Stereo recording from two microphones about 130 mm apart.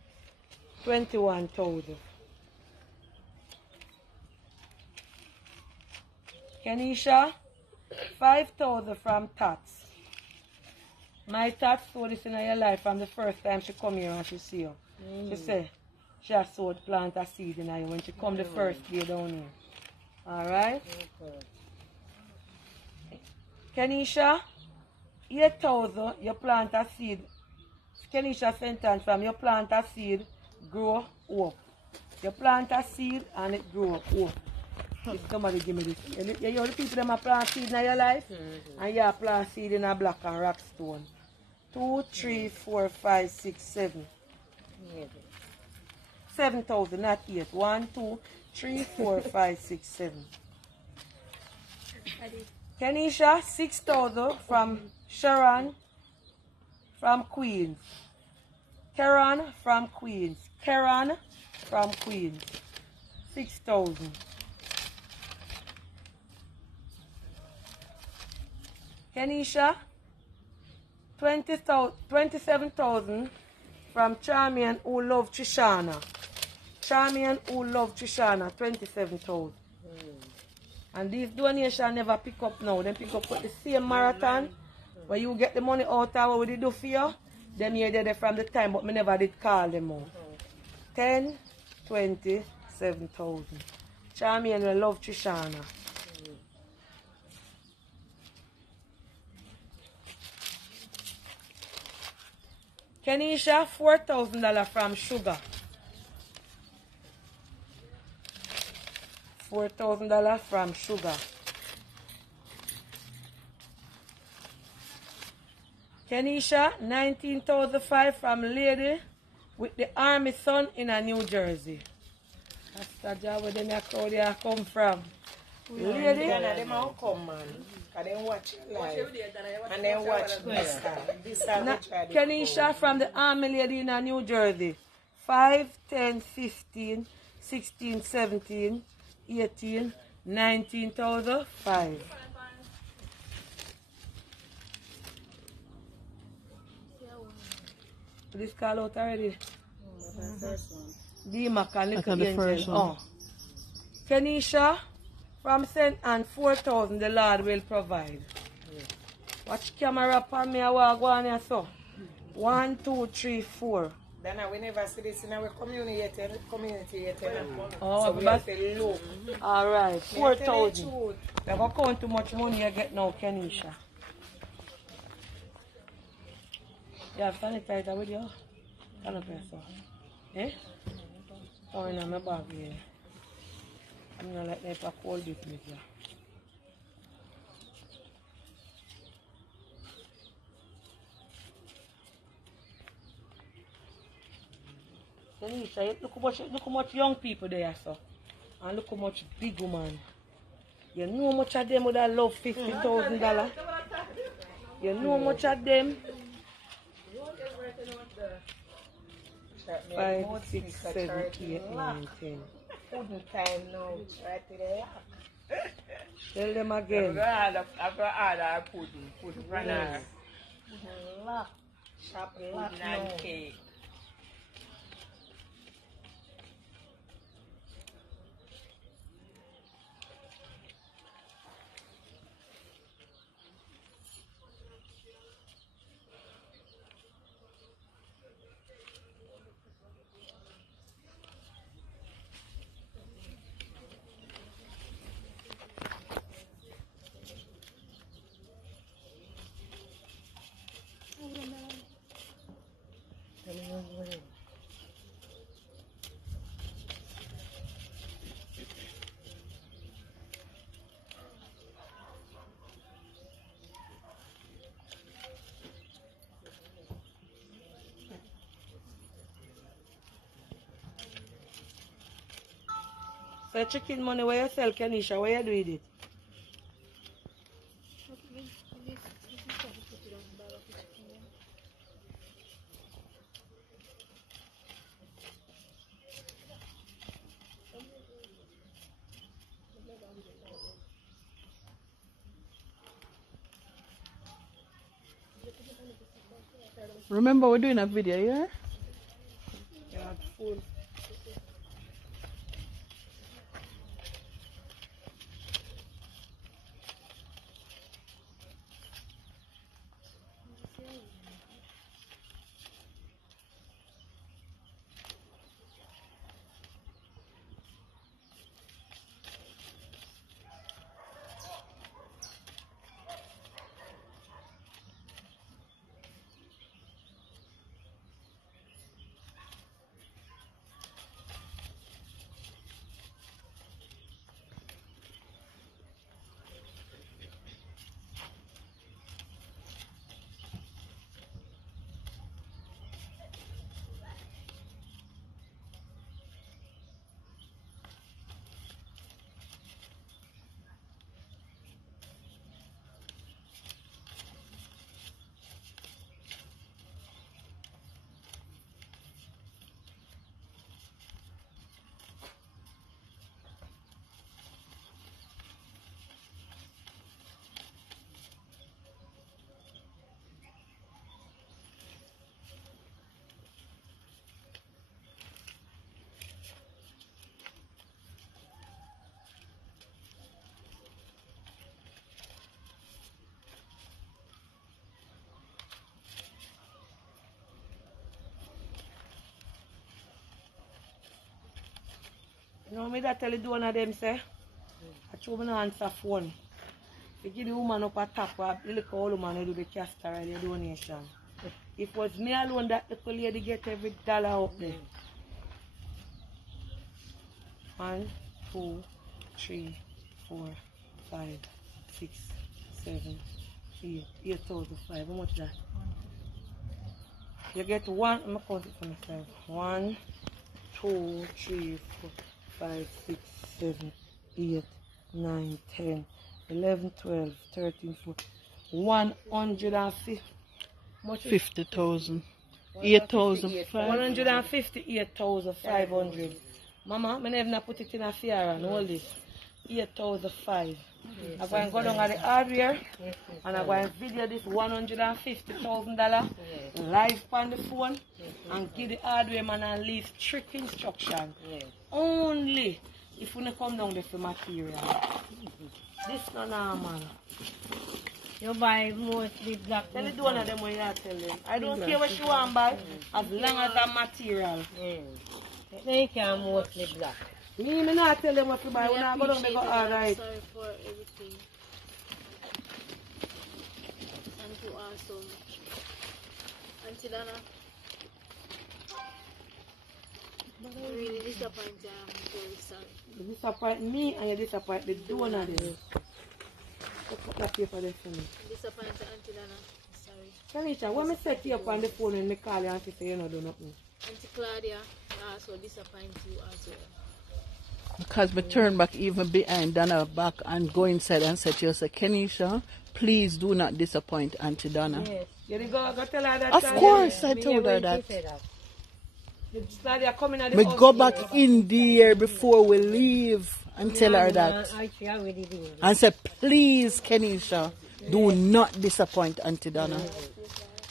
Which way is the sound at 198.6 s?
20° left (ahead or behind).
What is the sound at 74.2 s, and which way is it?
Speech, 15° left (ahead or behind).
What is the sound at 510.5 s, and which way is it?
Music, 25° left (ahead or behind).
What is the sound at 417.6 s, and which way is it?
Speech, centre (ahead or behind).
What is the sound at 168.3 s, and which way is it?
Speech, 15° right (ahead or behind).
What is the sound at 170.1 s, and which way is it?
A man's voice, 15° right (ahead or behind).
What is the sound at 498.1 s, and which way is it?
Speech, 15° left (ahead or behind).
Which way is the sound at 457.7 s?
45° right (ahead or behind).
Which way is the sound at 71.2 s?
10° left (ahead or behind).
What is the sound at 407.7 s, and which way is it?
Speech, centre (ahead or behind).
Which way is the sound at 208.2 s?
10° right (ahead or behind).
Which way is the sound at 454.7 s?
45° right (ahead or behind).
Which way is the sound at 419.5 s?
Centre (ahead or behind).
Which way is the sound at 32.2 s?
15° left (ahead or behind).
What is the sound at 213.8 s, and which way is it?
Speech, 15° right (ahead or behind).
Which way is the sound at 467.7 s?
25° left (ahead or behind).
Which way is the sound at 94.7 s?
5° left (ahead or behind).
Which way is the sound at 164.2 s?
15° right (ahead or behind).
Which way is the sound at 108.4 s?
5° right (ahead or behind).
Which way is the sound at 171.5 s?
5° left (ahead or behind).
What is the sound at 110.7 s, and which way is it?
Speech, centre (ahead or behind).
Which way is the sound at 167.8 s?
10° left (ahead or behind).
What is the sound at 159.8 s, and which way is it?
Speech, 10° left (ahead or behind).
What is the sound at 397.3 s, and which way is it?
Speech, 10° left (ahead or behind).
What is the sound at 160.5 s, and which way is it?
Speech, 10° left (ahead or behind).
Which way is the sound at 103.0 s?
10° left (ahead or behind).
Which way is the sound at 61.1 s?
5° left (ahead or behind).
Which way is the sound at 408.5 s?
20° right (ahead or behind).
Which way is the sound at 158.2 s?
Centre (ahead or behind).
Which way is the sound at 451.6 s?
15° left (ahead or behind).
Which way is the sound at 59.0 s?
15° left (ahead or behind).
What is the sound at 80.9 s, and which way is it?
A woman's voice, 5° left (ahead or behind).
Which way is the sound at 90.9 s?
15° left (ahead or behind).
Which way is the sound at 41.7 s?
15° left (ahead or behind).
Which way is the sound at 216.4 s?
5° left (ahead or behind).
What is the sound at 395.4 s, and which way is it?
Speech, 5° left (ahead or behind).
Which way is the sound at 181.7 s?
10° left (ahead or behind).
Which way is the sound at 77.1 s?
20° left (ahead or behind).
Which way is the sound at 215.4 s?
Centre (ahead or behind).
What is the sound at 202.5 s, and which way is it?
A woman's voice, 20° right (ahead or behind).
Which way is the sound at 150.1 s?
5° right (ahead or behind).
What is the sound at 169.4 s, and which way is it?
Speech, centre (ahead or behind).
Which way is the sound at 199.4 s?
Centre (ahead or behind).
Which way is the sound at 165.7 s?
15° right (ahead or behind).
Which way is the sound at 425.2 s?
15° left (ahead or behind).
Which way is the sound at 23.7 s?
20° left (ahead or behind).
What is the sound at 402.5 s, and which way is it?
Speech, 5° left (ahead or behind).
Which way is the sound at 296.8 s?
Centre (ahead or behind).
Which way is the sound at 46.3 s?
15° left (ahead or behind).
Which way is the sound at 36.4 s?
5° left (ahead or behind).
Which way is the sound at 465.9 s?
15° left (ahead or behind).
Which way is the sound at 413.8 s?
5° right (ahead or behind).